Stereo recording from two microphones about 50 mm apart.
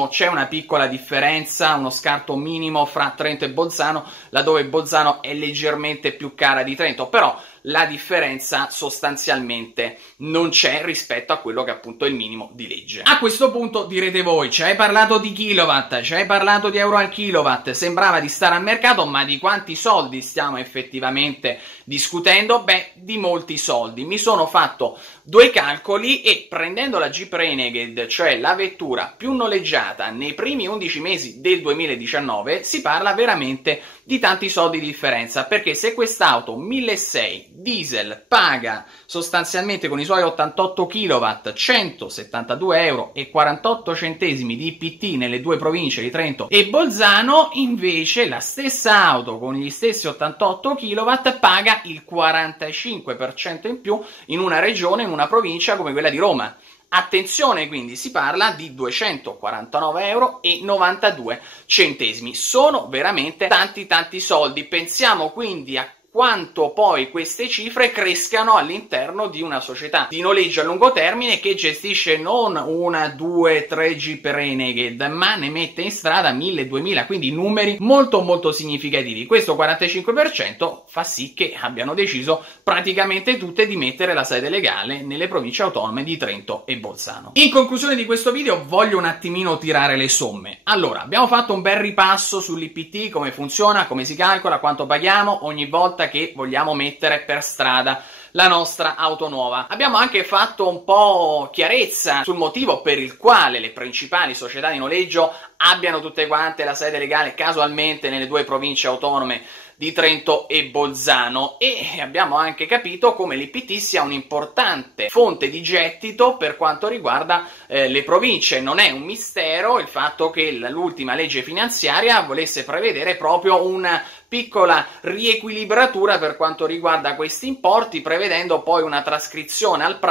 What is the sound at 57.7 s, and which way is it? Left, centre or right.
Speech, centre.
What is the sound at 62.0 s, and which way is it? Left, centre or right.
Speech, right.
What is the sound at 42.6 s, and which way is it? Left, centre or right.
Speech, right.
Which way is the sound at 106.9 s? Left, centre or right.
Right.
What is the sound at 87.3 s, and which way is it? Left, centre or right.
Speech, right.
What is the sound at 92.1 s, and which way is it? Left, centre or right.
Speech, right.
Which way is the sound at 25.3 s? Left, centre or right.
Centre.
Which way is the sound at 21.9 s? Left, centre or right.
Right.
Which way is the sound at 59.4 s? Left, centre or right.
Right.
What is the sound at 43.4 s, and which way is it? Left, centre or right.
Speech, right.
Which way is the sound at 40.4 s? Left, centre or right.
Right.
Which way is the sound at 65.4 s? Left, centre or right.
Right.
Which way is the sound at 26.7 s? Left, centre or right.
Right.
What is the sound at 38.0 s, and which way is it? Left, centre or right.
Speech, centre.